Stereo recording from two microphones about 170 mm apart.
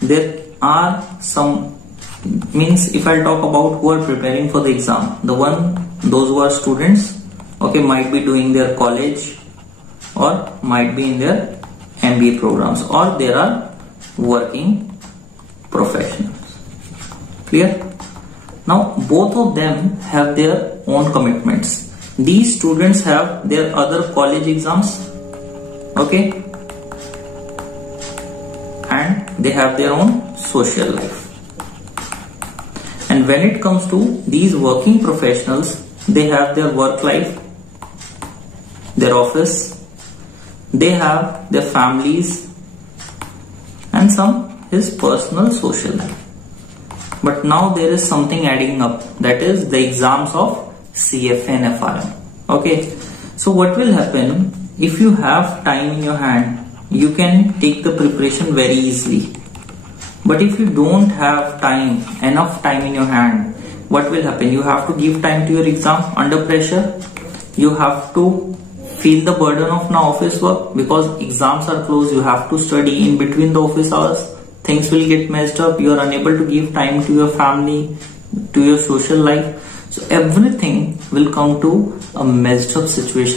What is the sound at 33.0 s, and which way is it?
A man's voice, 15° right (ahead or behind).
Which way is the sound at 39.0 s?
15° right (ahead or behind).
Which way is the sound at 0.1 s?
15° right (ahead or behind).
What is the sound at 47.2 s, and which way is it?
Speech, 15° right (ahead or behind).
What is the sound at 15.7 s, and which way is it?
Speech, 15° right (ahead or behind).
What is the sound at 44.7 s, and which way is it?
Speech, 15° right (ahead or behind).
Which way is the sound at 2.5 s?
15° right (ahead or behind).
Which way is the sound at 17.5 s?
15° right (ahead or behind).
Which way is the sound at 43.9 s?
15° right (ahead or behind).